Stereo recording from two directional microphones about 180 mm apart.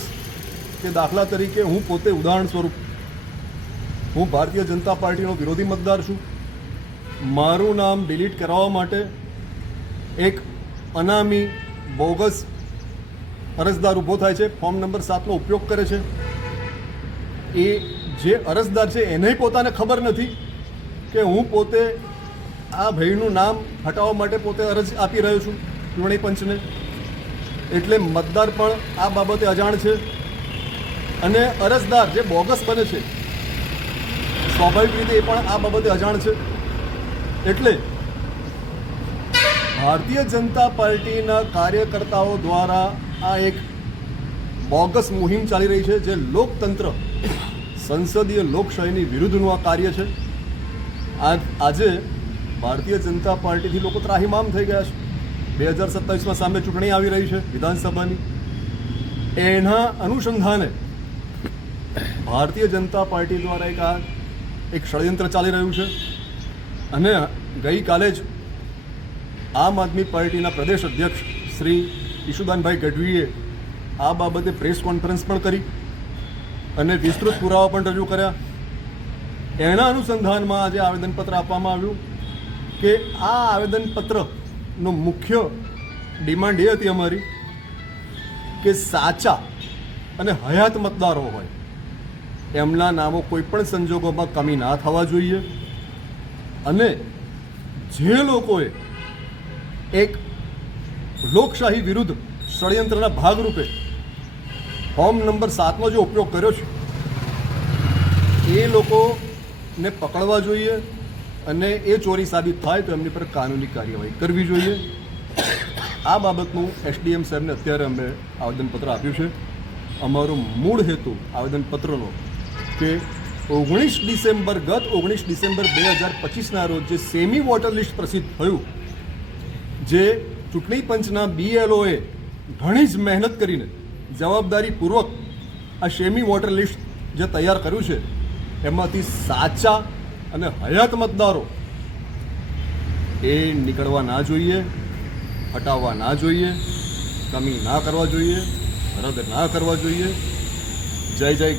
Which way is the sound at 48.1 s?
40° right (ahead or behind).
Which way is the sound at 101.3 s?
35° right (ahead or behind).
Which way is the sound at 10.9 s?
35° right (ahead or behind).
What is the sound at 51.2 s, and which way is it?
Speech, 35° right (ahead or behind).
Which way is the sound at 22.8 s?
30° right (ahead or behind).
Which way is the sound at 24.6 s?
35° right (ahead or behind).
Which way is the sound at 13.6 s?
40° right (ahead or behind).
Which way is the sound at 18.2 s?
35° right (ahead or behind).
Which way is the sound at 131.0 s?
30° right (ahead or behind).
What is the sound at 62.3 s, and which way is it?
Speech, 40° right (ahead or behind).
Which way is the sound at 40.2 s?
35° right (ahead or behind).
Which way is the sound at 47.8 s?
15° right (ahead or behind).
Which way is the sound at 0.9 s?
30° right (ahead or behind).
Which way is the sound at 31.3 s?
35° right (ahead or behind).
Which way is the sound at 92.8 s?
35° right (ahead or behind).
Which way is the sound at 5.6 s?
35° right (ahead or behind).